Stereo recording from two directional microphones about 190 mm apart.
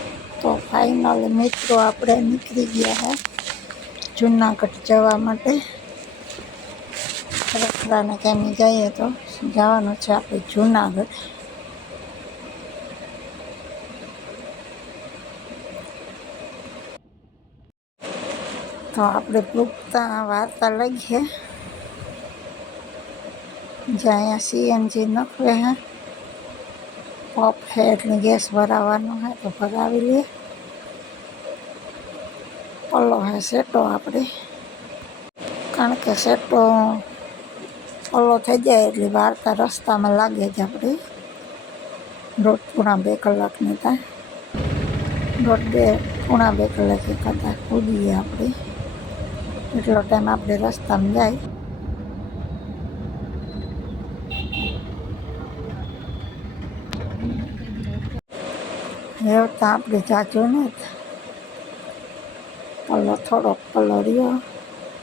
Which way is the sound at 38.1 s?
15° left (ahead or behind).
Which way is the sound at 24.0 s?
15° left (ahead or behind).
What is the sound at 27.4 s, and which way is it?
A woman's voice, 15° left (ahead or behind).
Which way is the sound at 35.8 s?
20° left (ahead or behind).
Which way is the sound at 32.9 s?
20° left (ahead or behind).